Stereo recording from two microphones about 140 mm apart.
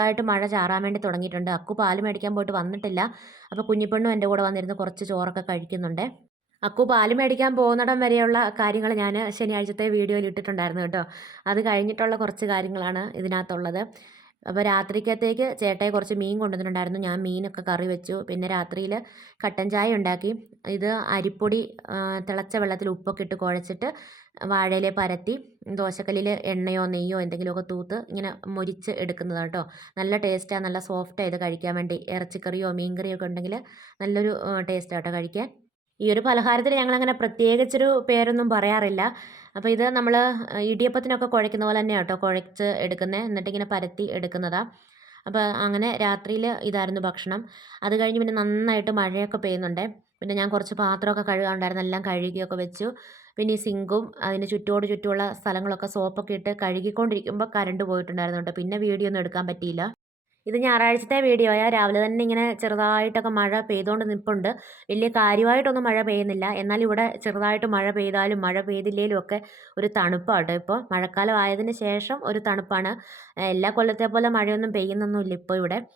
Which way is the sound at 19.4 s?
25° right (ahead or behind).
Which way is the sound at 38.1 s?
25° right (ahead or behind).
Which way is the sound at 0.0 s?
25° right (ahead or behind).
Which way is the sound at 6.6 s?
40° right (ahead or behind).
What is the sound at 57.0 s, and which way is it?
A woman's voice, 20° right (ahead or behind).